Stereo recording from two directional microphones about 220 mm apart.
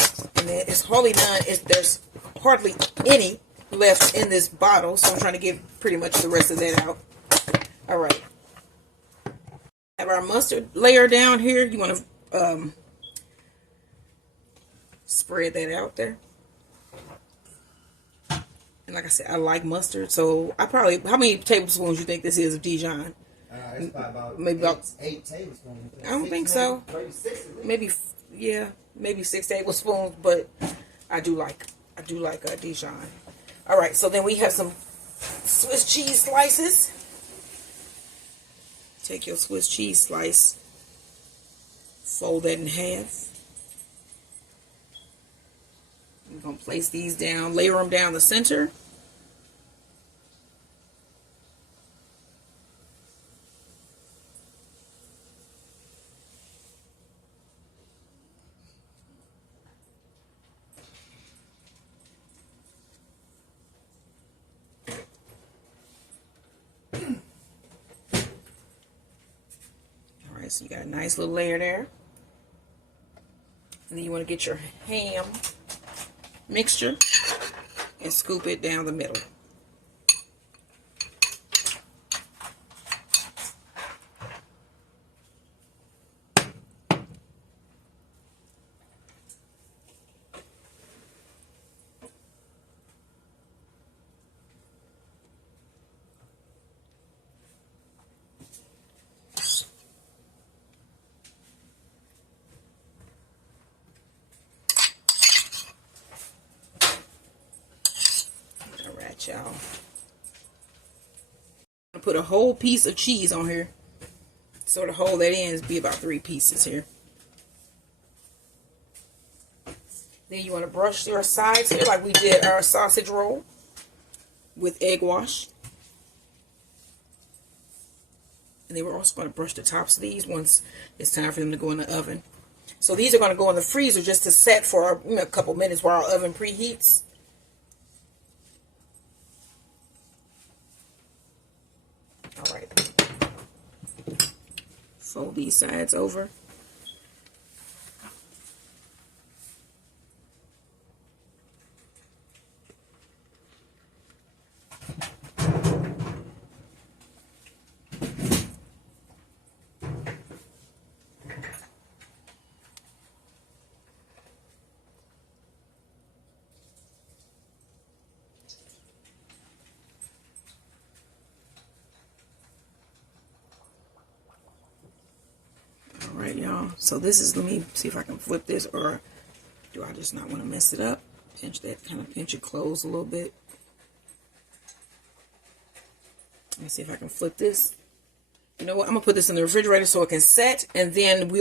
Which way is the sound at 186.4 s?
25° right (ahead or behind).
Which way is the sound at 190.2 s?
45° right (ahead or behind).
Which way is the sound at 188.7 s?
40° right (ahead or behind).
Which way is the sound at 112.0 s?
30° right (ahead or behind).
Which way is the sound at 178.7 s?
30° right (ahead or behind).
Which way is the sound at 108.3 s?
Centre (ahead or behind).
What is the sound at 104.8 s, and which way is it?
Cutlery, 15° right (ahead or behind).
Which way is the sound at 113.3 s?
Centre (ahead or behind).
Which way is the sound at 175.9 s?
30° right (ahead or behind).